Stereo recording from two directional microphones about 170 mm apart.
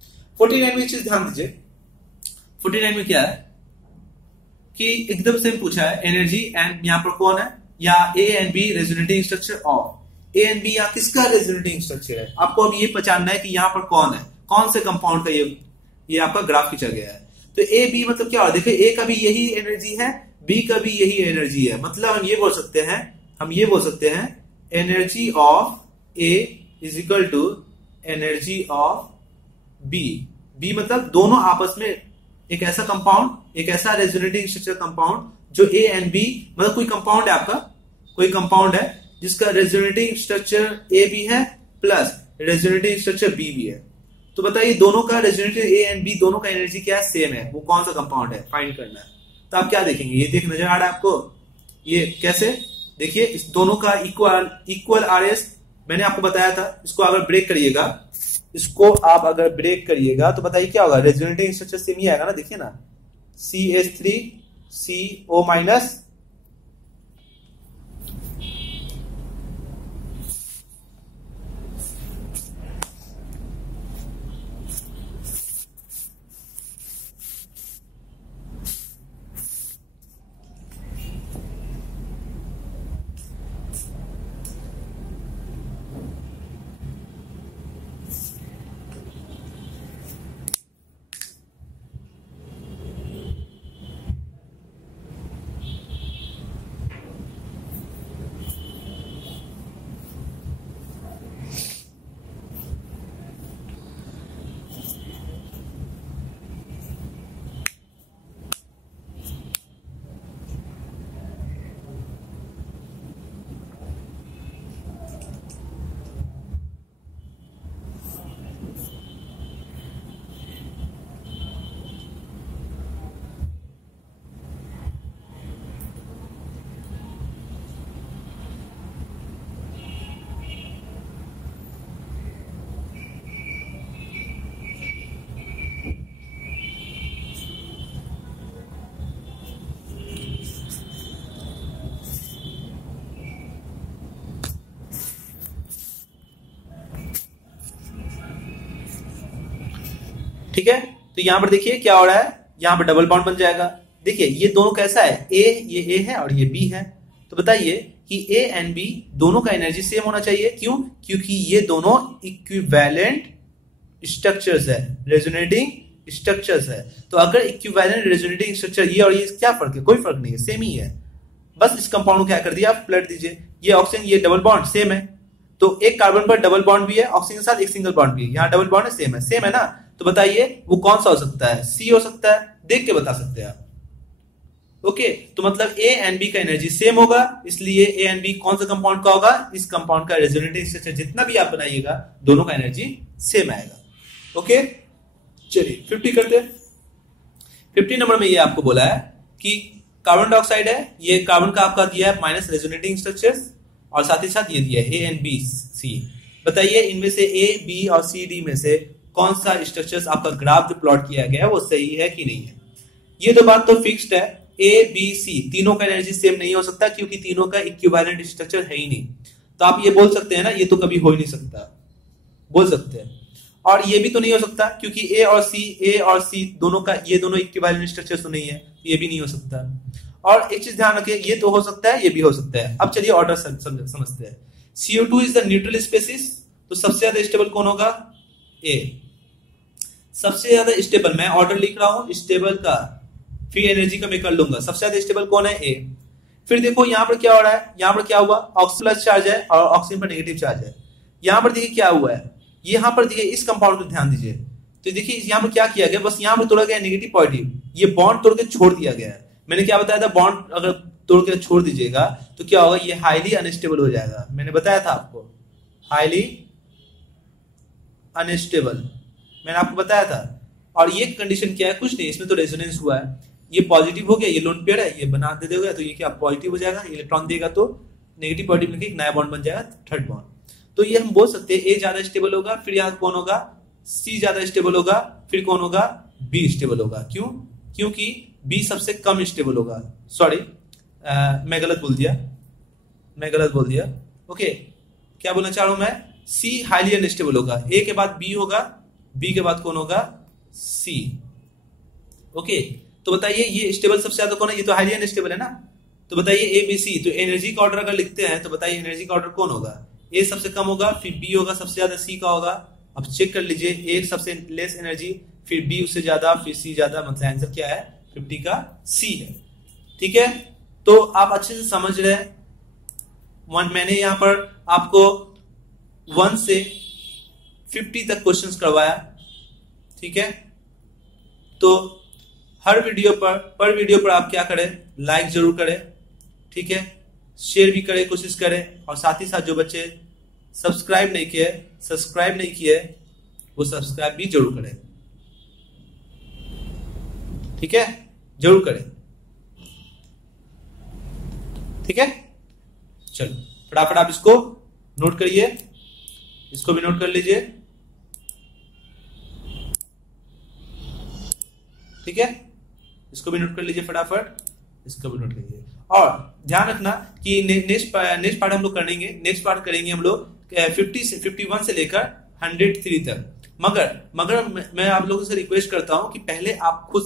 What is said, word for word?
उनचास में चीज ध्यान दीजिए, उनचास में क्या है कि एकदम से पूछा है एनर्जी एंड यहां पर कौन है, या A and B resonating structure of A and B, या किसका रेजोनेटिंग स्ट्रक्चर है। आपको अब ये पहचानना है कि यहां पर कौन है, कौन से कंपाउंड का ये ये आपका ग्राफ खींचा गया है। तो ए बी मतलब क्या हो, देखिए ए का भी यही एनर्जी है, बी का भी यही एनर्जी है, मतलब हम ये बोल सकते हैं हम ये बोल सकते हैं energy of A is equal to energy of B. B मतलब दोनों आपस में एक ऐसा कंपाउंड, एक ऐसा रेजोनेटिंग स्ट्रक्चर कंपाउंड जो ए एंड बी, मतलब कोई कंपाउंड है आपका, कोई कंपाउंड है जिसका रेजोनेटिंग स्ट्रक्चर ए बी है प्लस रेजोनेटिंग स्ट्रक्चर बी भी है। तो बताइए दोनों का रेजोनेटिंग ए एंड बी दोनों का एनर्जी क्या है, सेम है, वो कौन सा कंपाउंड है फाइंड करना है। तो आप क्या देखेंगे, ये देख नजर आ रहा है आपको, ये कैसे देखिए इस दोनों का इक्वल इक्वल आरएस मैंने आपको बताया था। इसको अगर ब्रेक करिएगा, इसको आप अगर ब्रेक करिएगा तो बताइए क्या होगा, रेजोनेटिंग स्ट्रक्चर सेम ही आएगा ना, देखिए ना C H three C O minus ठीक है। तो यहां पर देखिए क्या हो रहा है, यहां पर डबल बॉन्ड बन जाएगा। देखिए ये दोनों कैसा है, ए ये ए है और ये बी है। तो बताइए कि ए एंड बी दोनों का एनर्जी सेम होना चाहिए, क्यों, क्योंकि ये दोनों इक्विवेलेंट स्ट्रक्चर्स है, रेजोनेटिंग स्ट्रक्चर्स है। तो अगर इक्विवेलेंट रेजोनेटिंग स्ट्रक्चर ये और ये क्या फर्क है, कोई फर्क नहीं है, सेम ही है। बस इस कंपाउंड को क्या कर दिया, आप पलट दीजिए, ये ऑक्सीजन ये डबल बॉन्ड सेम है, तो एक कार्बन पर डबल बॉन्ड भी है, ऑक्सीजन के साथ एक सिंगल बॉन्ड भी है, यहाँ डबल बॉन्ड है, सेम है, सेम है ना। तो बताइए वो कौन सा हो सकता है, सी हो सकता है, देख के बता सकते हैं आप। ओके, तो मतलब ए एंड बी का एनर्जी सेम होगा, इसलिए ए एंड बी कौन सा कंपाउंड का होगा, इस कंपाउंड का रेजोनेटिंग स्ट्रक्चर जितना भी आप बनाइएगा दोनों का एनर्जी सेम आएगा। ओके, चलिए फिफ्टी करते हैं। फिफ्टीन नंबर में ये आपको बोला है कि कार्बन डाइऑक्साइड है, ये कार्बन का आपका दिया है माइनस रेजोनेटिंग स्ट्रक्चर्स और साथ ही साथ ये दिया है ए एंड बी सी। बताइए इनमें से ए बी और सी डी में से कौन सा स्ट्रक्चर्स आपका ग्राफ जो प्लॉट किया गया है वो सही है कि नहीं है। ये तो बात तो फिक्स्ड है, ए बी सी तीनों का एनर्जी सेम नहीं हो सकता क्योंकि तीनों का इक्विवेलेंट स्ट्रक्चर है ही नहीं। तो आप ये बोल सकते हैं ना, ये तो कभी हो ही नहीं सकता, बोल सकते हैं। और ये भी तो नहीं हो सकता क्योंकि ए और सी ए और सी दोनों का ये दोनों इक्विवेलेंट स्ट्रक्चर तो नहीं है, ये भी नहीं हो सकता। और एक चीज ध्यान रखिए, ये तो हो सकता है, ये भी हो सकता है। अब चलिए ऑर्डर समझते हैं। सी O two is the neutral spaces, तो सबसे ज्यादा स्टेबल कौन होगा? ए। सबसे ज्यादा स्टेबल, मैं ऑर्डर लिख रहा हूं स्टेबल का, फ्री एनर्जी का मैं कर लूंगा। सबसे ज्यादा स्टेबल कौन है? ए। फिर देखो यहां पर क्या हो रहा है, यहां पर क्या हुआ, ऑक्सीजन प्लस चार्ज है और ऑक्सीजन पर नेगेटिव चार्ज है। यहां पर देखिए क्या हुआ है, यहां पर देखिए इस कंपाउंड पर ध्यान दीजिए, तो देखिए यहां पर क्या किया गया, बस यहां पर तोड़ा गया नेगेटिव पॉजिटिव, ये बॉन्ड तोड़ के छोड़ दिया गया है। मैंने क्या बताया था, बॉन्ड अगर तोड़ के छोड़ दीजिएगा तो क्या होगा, ये हाईली अनस्टेबल हो जाएगा। मैंने बताया था आपको हाईली अनस्टेबल, मैंने आपको बताया था। और ये कंडीशन क्या है, कुछ नहीं, इसमें तो रेजोनेंस हुआ है, ये पॉजिटिव हो गया, ये लोन पेयर है, ये बना दे दोगे तो ये क्या पॉजिटिव हो जाएगा, इलेक्ट्रॉन देगा तो नेगेटिव पॉजिटिव मिलकर एक नया बॉन्ड बन जाएगा, थर्ड बॉन्ड। तो ये हम बोल सकते हैं ए ज्यादा स्टेबल होगा, फिर यहाँ कौन होगा, सी ज्यादा स्टेबल होगा, फिर कौन होगा, बी स्टेबल होगा। क्यों? क्योंकि बी सबसे कम स्टेबल होगा। सॉरी मैं गलत बोल दिया, मैं गलत बोल दिया ओके क्या बोलना चाह रहा हूं मैं, सी हाईली अनस्टेबल होगा, ए के बाद बी होगा, बी के बाद कौन होगा, सी। ओके तो बताइए ये स्टेबल सबसे ज्यादा कौन है, ये तो हाईली अनस्टेबल है ना। तो बताइए ए बी सी, तो एनर्जी का ऑर्डर अगर लिखते हैं तो बताइए एनर्जी का ऑर्डर कौन होगा, ए सबसे कम होगा, फिर बी होगा सबसे ज्यादा, सी का होगा। अब चेक कर लीजिए, ए सबसे लेस एनर्जी, फिर बी उससे ज्यादा, फिर सी ज्यादा, मतलब आंसर क्या है, फिफ्टी का सी है। ठीक है, तो आप अच्छे से समझ रहे हैं। वन मैंने यहां पर आपको वन से फिफ्टी तक क्वेश्चंस करवाया। ठीक है, तो हर वीडियो पर पर वीडियो पर आप क्या करें, लाइक जरूर करें, ठीक है, शेयर भी करें, कोशिश करें, और साथ ही साथ जो बच्चे सब्सक्राइब नहीं किए सब्सक्राइब नहीं किए वो सब्सक्राइब भी जरूर करें। ठीक है, जरूर करें। ठीक है, चलो फटाफट आप इसको नोट करिए, इसको भी नोट कर लीजिए। ठीक है, इसको भी नोट कर लीजिए फटाफट, इसको भी नोट करिए। और ध्यान रखना कि नेक्स्ट नेक्स्ट पार्ट हम लोग करेंगे, नेक्स्ट पार्ट करेंगे हम लोग फिफ्टी से फिफ्टी वन से लेकर हंड्रेड थ्री तक। मगर मगर मैं आप लोगों से रिक्वेस्ट करता हूं कि पहले आप खुद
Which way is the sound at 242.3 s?
40° right (ahead or behind).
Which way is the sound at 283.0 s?
40° right (ahead or behind).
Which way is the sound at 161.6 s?
20° right (ahead or behind).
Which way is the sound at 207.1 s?
Centre (ahead or behind).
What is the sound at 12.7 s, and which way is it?
A man's voice, 10° left (ahead or behind).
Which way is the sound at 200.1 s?
35° right (ahead or behind).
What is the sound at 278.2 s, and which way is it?
A man's voice, centre (ahead or behind).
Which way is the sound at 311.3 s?
35° right (ahead or behind).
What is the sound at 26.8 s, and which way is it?
Speech, 10° left (ahead or behind).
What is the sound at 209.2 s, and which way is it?
Speech, 35° right (ahead or behind).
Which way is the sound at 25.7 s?
10° left (ahead or behind).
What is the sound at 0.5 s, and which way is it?
Speech, 25° left (ahead or behind).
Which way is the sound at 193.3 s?
Centre (ahead or behind).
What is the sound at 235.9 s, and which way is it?
A man's voice, 40° right (ahead or behind).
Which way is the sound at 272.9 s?
35° right (ahead or behind).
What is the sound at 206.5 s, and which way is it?
Speech, 35° right (ahead or behind).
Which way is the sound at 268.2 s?
Centre (ahead or behind).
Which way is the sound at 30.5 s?
10° left (ahead or behind).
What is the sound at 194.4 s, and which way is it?
Speech, 35° right (ahead or behind).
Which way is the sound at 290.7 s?
Centre (ahead or behind).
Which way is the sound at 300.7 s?
Centre (ahead or behind).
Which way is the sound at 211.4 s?
40° right (ahead or behind).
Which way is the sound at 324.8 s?
35° right (ahead or behind).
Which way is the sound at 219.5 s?
35° right (ahead or behind).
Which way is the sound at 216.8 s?
Centre (ahead or behind).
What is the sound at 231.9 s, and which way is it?
Speech, 20° right (ahead or behind).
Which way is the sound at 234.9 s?
35° right (ahead or behind).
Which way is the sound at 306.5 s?
Centre (ahead or behind).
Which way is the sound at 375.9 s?
Centre (ahead or behind).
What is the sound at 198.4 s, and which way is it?
Speech, 35° right (ahead or behind).